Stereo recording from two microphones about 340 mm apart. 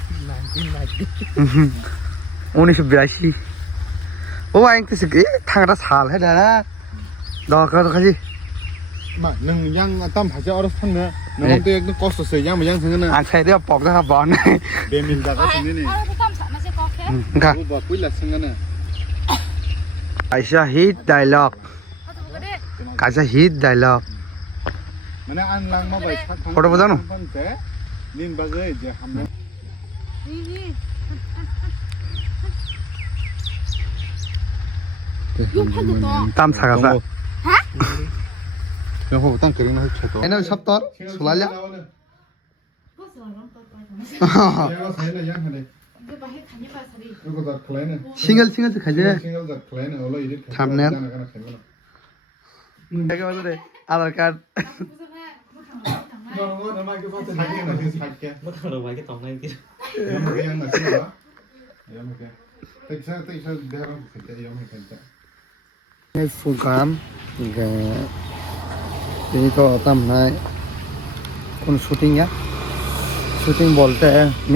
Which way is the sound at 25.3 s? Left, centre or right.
Left.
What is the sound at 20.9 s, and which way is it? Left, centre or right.
Speech, centre.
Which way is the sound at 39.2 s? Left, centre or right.
Right.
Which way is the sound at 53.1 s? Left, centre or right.
Centre.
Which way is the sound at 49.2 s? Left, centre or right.
Right.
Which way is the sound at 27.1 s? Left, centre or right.
Left.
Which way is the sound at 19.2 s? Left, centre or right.
Centre.